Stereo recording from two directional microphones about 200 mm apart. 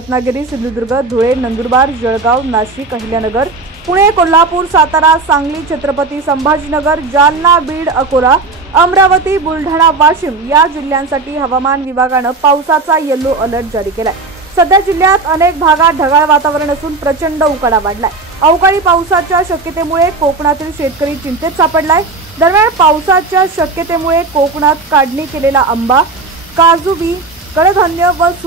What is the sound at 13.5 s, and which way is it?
A woman's voice, 20° right (ahead or behind).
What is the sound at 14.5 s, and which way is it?
A woman's voice, 15° right (ahead or behind).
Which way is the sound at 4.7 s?
15° right (ahead or behind).